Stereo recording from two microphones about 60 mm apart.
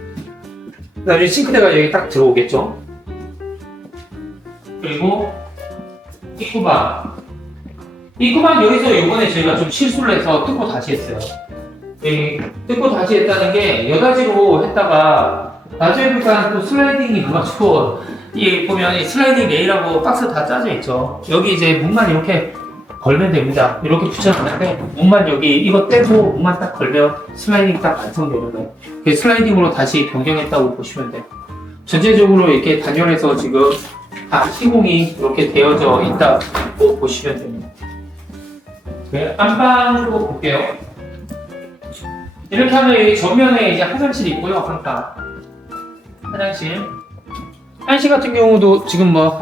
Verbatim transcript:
나중에 싱크대가 여기 딱 들어오겠죠. 그리고 입구방. 입구방 여기서 이번에 저희가 좀 실수를 해서 뜯고 다시 했어요. 여기 뜯고 다시 했다는 게 여닫이로 했다가 나중에 보니까 또 슬라이딩이 그가지고 이 보면 이 슬라이딩 레일하고 박스 다 짜져 있죠. 여기 이제 문만 이렇게 걸면 됩니다. 이렇게 붙여놨는데 문만 여기 이거 떼고 문만 딱 걸면 슬라이딩 딱 완성되는 거예요. 슬라이딩으로 다시 변경했다고 보시면 돼요. 전체적으로 이렇게 단열해서 지금 다 시공이 이렇게 되어져 있다고 보시면 됩니다. 네, 안방으로 볼게요. 이렇게 하면 여기 전면에 이제 화장실이 있고요. 한방 화장실. 한시 같은 경우도 지금 뭐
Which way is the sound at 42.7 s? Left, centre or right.
Centre.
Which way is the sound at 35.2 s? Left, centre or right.
Centre.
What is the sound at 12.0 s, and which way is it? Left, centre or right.
Speech, centre.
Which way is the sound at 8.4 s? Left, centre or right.
Centre.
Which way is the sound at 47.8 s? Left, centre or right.
Centre.